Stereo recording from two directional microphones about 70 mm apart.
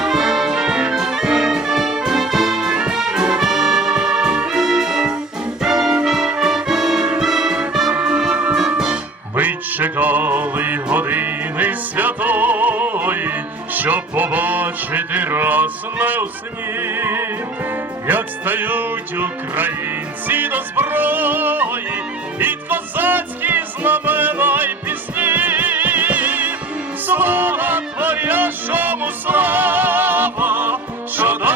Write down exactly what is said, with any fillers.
Ми чекали години святої, щоб побачити раз на усні, як стають українці до зброї, під козацькі знамена й пісні. Слава Твоя, чому слава, що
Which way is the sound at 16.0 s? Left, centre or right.
Right.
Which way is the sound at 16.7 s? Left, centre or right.
Right.